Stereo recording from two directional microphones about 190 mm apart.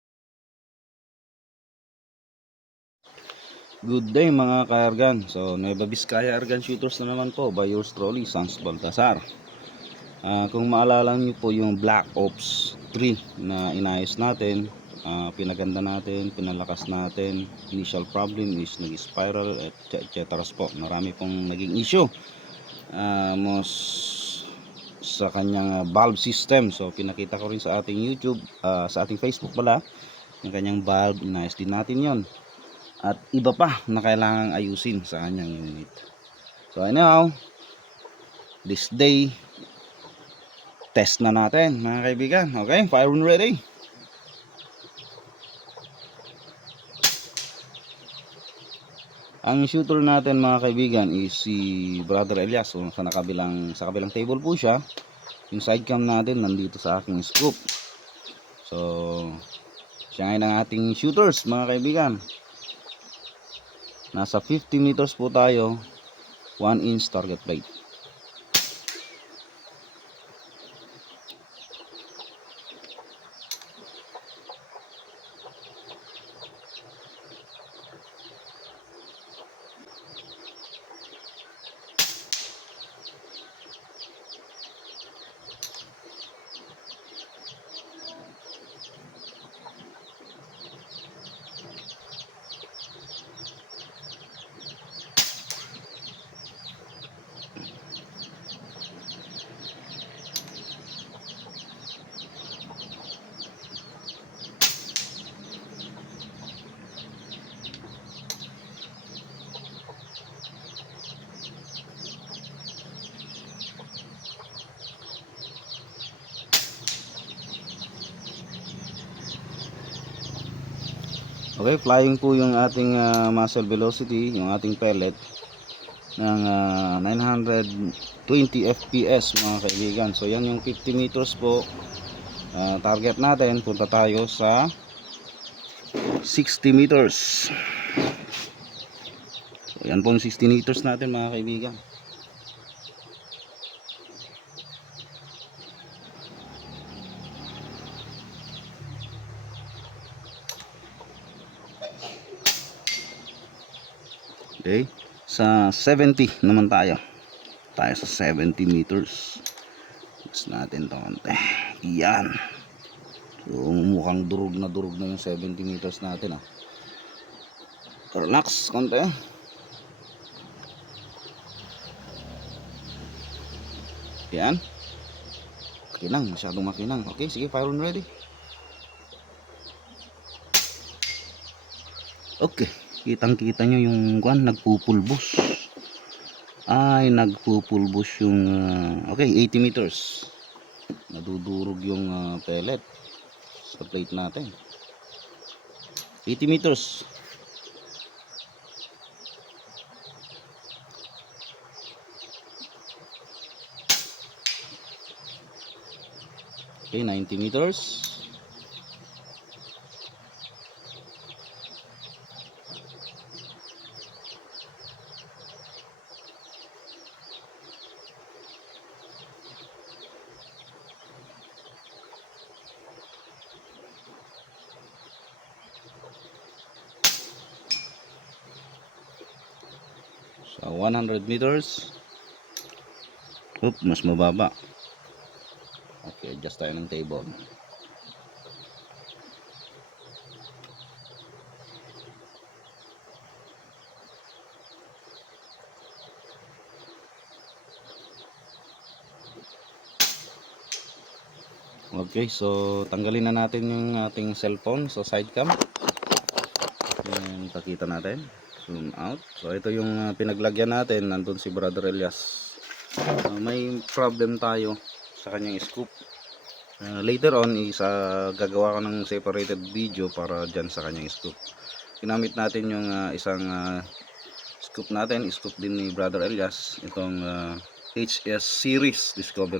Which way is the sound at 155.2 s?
65° right (ahead or behind).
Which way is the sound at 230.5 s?
30° right (ahead or behind).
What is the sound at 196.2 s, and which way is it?
Speech, 30° right (ahead or behind).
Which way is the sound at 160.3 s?
65° right (ahead or behind).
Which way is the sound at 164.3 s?
20° right (ahead or behind).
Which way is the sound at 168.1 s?
40° right (ahead or behind).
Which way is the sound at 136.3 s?
65° right (ahead or behind).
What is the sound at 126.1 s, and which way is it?
Mechanisms, 25° right (ahead or behind).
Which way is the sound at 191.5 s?
20° right (ahead or behind).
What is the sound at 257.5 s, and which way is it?
Speech, 15° right (ahead or behind).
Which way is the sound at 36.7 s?
25° right (ahead or behind).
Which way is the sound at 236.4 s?
25° right (ahead or behind).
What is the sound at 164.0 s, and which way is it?
Speech, 45° right (ahead or behind).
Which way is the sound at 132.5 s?
30° right (ahead or behind).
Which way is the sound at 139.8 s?
55° right (ahead or behind).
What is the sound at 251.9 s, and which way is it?
Speech, 30° right (ahead or behind).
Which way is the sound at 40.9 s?
30° right (ahead or behind).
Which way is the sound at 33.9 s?
35° right (ahead or behind).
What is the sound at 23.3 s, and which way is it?
Speech, 35° right (ahead or behind).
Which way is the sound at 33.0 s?
5° right (ahead or behind).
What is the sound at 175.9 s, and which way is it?
Speech, 20° right (ahead or behind).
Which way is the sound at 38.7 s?
30° right (ahead or behind).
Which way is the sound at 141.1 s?
30° right (ahead or behind).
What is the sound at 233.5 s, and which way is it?
Speech, 55° right (ahead or behind).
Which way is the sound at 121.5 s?
25° right (ahead or behind).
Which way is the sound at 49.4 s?
25° right (ahead or behind).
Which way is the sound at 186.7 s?
50° right (ahead or behind).